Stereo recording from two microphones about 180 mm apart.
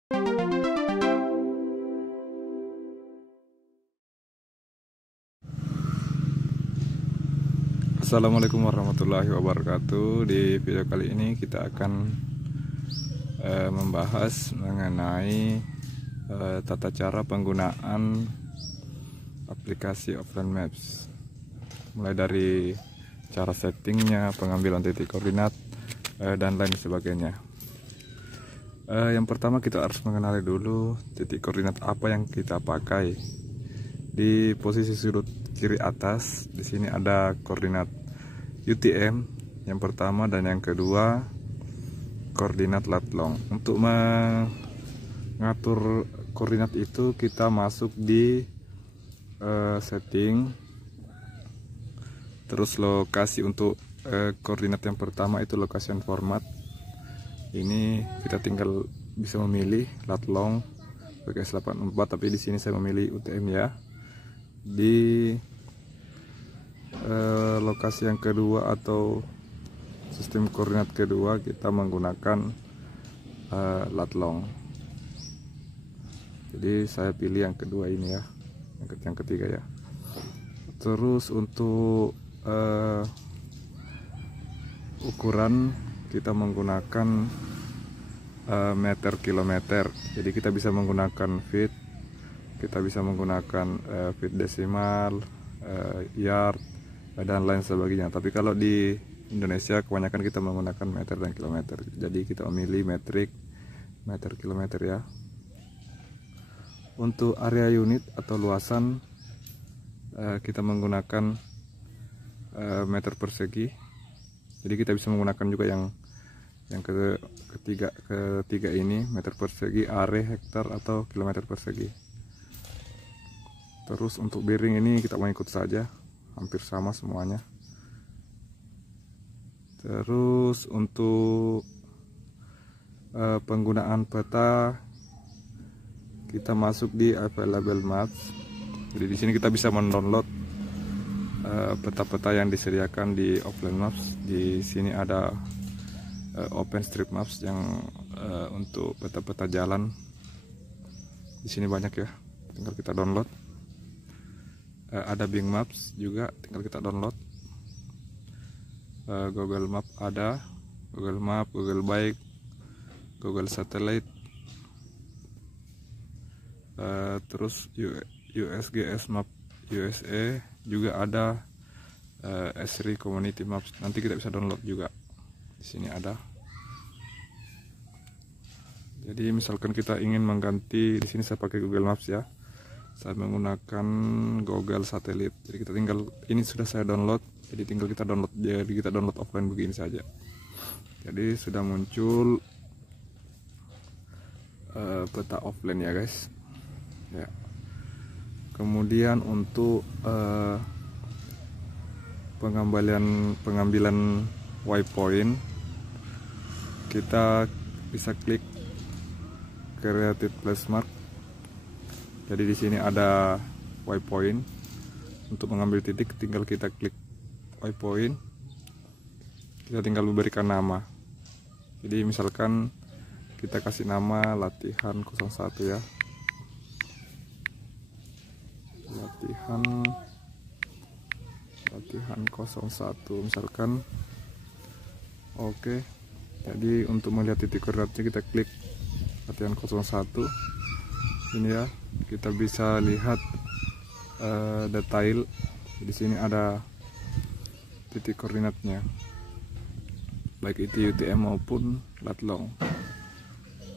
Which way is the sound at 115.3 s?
15° left (ahead or behind).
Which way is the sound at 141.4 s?
10° left (ahead or behind).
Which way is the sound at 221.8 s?
10° left (ahead or behind).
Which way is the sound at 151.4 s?
Centre (ahead or behind).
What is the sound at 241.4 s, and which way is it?
Speech, 10° left (ahead or behind).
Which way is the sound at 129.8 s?
15° left (ahead or behind).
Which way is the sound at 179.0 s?
10° left (ahead or behind).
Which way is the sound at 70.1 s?
20° left (ahead or behind).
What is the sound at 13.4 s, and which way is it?
Speech, centre (ahead or behind).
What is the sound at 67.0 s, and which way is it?
Speech, 20° left (ahead or behind).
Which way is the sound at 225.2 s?
10° left (ahead or behind).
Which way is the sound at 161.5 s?
Centre (ahead or behind).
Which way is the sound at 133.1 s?
15° left (ahead or behind).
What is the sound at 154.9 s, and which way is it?
Speech, 10° left (ahead or behind).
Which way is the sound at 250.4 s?
10° left (ahead or behind).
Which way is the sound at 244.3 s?
5° left (ahead or behind).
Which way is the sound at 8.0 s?
5° left (ahead or behind).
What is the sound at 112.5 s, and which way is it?
Speech, 10° left (ahead or behind).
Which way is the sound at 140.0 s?
15° left (ahead or behind).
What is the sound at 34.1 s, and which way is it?
Speech, 15° left (ahead or behind).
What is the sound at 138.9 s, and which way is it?
Speech, 10° left (ahead or behind).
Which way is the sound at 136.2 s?
20° left (ahead or behind).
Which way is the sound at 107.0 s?
15° left (ahead or behind).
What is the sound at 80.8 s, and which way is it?
Speech, 20° left (ahead or behind).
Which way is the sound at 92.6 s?
10° left (ahead or behind).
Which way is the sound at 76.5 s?
20° left (ahead or behind).